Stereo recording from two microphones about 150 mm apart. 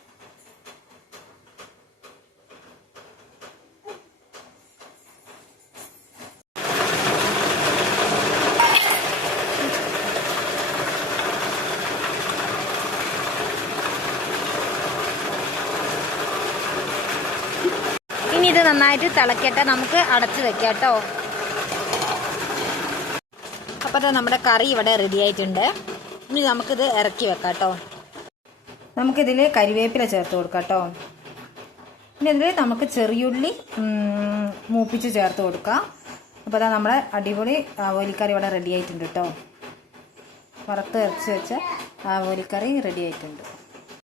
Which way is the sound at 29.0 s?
15° left (ahead or behind).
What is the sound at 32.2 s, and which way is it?
A woman's voice, 15° left (ahead or behind).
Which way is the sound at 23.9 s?
25° left (ahead or behind).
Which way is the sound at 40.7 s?
20° left (ahead or behind).